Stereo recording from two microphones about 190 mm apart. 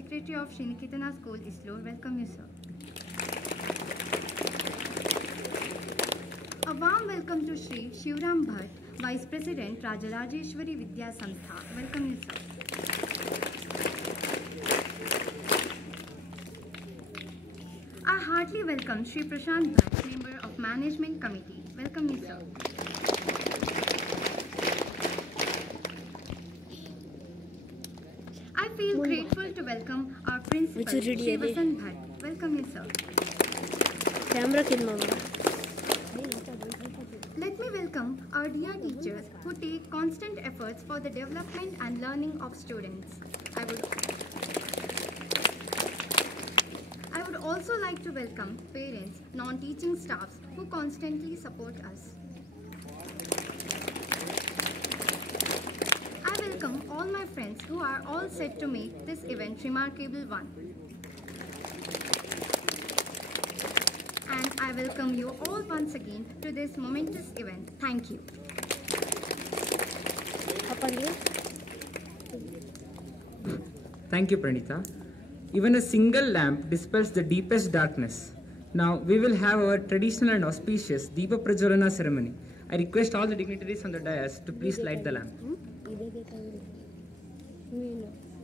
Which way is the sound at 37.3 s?
15° left (ahead or behind).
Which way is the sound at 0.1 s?
10° left (ahead or behind).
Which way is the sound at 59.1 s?
15° left (ahead or behind).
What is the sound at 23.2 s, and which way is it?
Boiling, 40° left (ahead or behind).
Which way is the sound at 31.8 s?
15° left (ahead or behind).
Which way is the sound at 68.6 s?
45° left (ahead or behind).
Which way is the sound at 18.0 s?
15° left (ahead or behind).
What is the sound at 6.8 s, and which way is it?
A woman's voice, 15° left (ahead or behind).